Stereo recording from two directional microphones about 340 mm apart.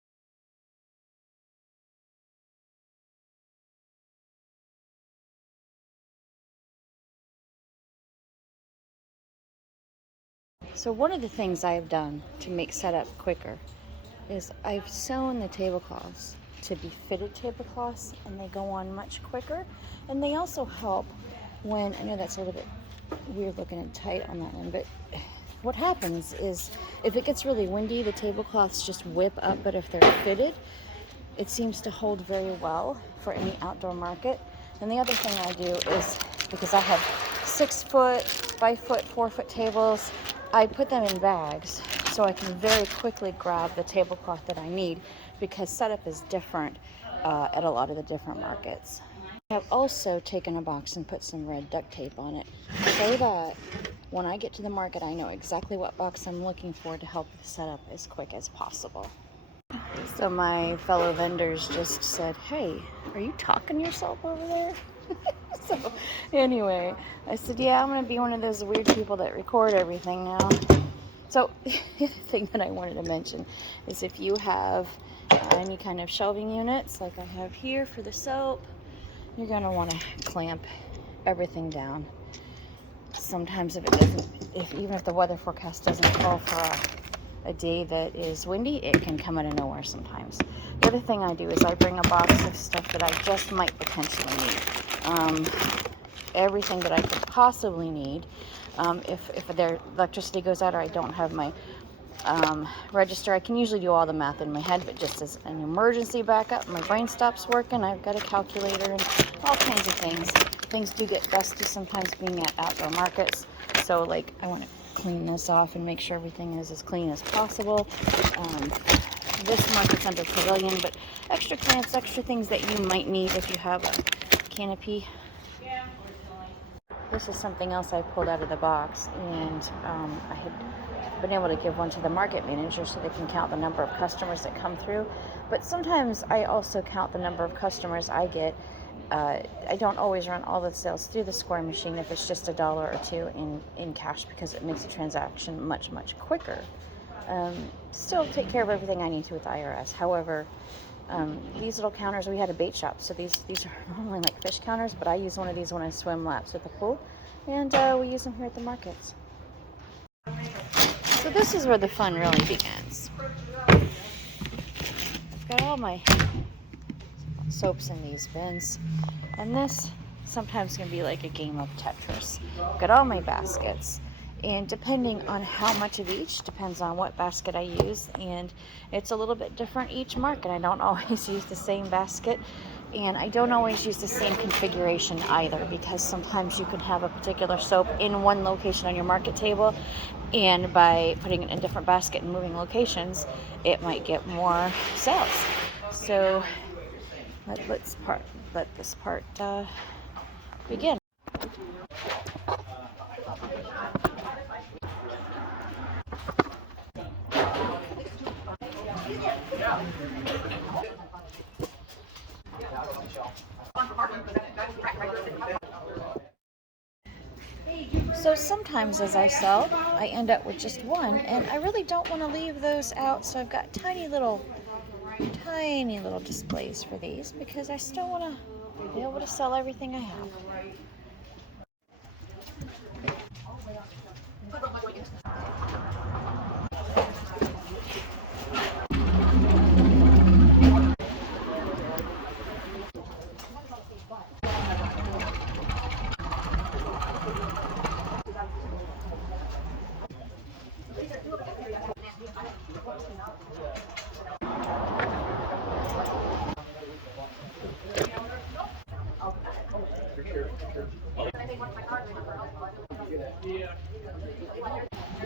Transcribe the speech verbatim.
So one of the things I've done to make setup quicker is I've sewn the tablecloths to be fitted tablecloths, and they go on much quicker. And they also help when, I know that's a little bit weird looking and tight on that one, but what happens is if it gets really windy, the tablecloths just whip up, but if they're fitted, it seems to hold very well for any outdoor market. And the other thing I do is, because I have six foot, five foot, four foot tables, I put them in bags so I can very quickly grab the tablecloth that I need, because setup is different uh, at a lot of the different markets. I've also taken a box and put some red duct tape on it so that when I get to the market, I know exactly what box I'm looking for to help the setup as quick as possible. So my fellow vendors just said, "Hey, are you talking to yourself over there?" So anyway, I said, yeah, I'm going to be one of those weird people that record everything now. So the other thing that I wanted to mention is if you have uh, any kind of shelving units like I have here for the soap, you're going to want to clamp everything down. Sometimes if it doesn't, if even if the weather forecast doesn't call for a, a day that is windy, it can come out of nowhere sometimes. The other thing I do is I bring a box of stuff that I just might potentially need. Um, everything that I could possibly need. Um, if, if their electricity goes out or I don't have my um, register, I can usually do all the math in my head, but just as an emergency backup, my brain stops working, I've got a calculator and all kinds of things. Things do get dusty sometimes being at outdoor markets, so like I want to clean this off and make sure everything is as clean as possible. Um, this market's under Pavilion, but extra clamps, extra things that you might need if you have a canopy. This is something else I pulled out of the box, and um, I had been able to give one to the market manager so they can count the number of customers that come through. But sometimes I also count the number of customers I get. Uh, I don't always run all the sales through the square machine if it's just a dollar or two in, in cash, because it makes the transaction much, much quicker. Um, still take care of everything I need to with I R S. However, Um, these little counters, we had a bait shop, so these these are normally like fish counters, but I use one of these when I swim laps at the pool, and uh, we use them here at the markets. So this is where the fun really begins. I've got all my soaps in these bins, and this sometimes can be like a game of Tetris. I've got all my baskets. And depending on how much of each, depends on what basket I use. And it's a little bit different each market. I don't always use the same basket. And I don't always use the same configuration either, because sometimes you can have a particular soap in one location on your market table, and by putting it in a different basket and moving locations, it might get more sales. So let, let's part, let this part uh, begin. So sometimes as I sell, I end up with just one, and I really don't want to leave those out, so I've got tiny little, tiny little displays for these, because I still want to be able to sell everything I have.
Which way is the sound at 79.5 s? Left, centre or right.
Centre.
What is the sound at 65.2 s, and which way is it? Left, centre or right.
Speech, centre.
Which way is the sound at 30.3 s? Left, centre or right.
Centre.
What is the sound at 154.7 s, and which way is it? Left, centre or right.
Speech, centre.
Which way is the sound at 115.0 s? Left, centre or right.
Left.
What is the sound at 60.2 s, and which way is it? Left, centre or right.
Speech, centre.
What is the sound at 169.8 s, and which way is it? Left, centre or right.
Speech, centre.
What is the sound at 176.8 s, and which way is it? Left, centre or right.
A woman's voice, centre.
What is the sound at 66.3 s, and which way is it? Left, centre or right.
Speech, centre.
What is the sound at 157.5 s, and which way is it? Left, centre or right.
Speech, centre.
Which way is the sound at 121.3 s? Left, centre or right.
Centre.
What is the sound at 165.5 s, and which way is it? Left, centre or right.
Speech, centre.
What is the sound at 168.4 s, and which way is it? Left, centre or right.
Speech, centre.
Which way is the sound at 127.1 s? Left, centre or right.
Centre.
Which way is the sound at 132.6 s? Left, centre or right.
Centre.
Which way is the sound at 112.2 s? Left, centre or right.
Centre.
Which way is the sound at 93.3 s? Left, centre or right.
Centre.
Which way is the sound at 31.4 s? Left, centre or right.
Left.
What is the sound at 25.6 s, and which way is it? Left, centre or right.
Speech, centre.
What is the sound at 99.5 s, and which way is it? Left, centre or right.
A woman's voice, centre.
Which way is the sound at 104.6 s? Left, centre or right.
Centre.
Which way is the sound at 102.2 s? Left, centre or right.
Centre.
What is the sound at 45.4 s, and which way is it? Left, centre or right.
A woman's voice, centre.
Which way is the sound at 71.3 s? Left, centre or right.
Centre.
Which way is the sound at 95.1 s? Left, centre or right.
Centre.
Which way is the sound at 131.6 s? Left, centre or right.
Centre.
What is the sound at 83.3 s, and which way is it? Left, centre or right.
Speech, left.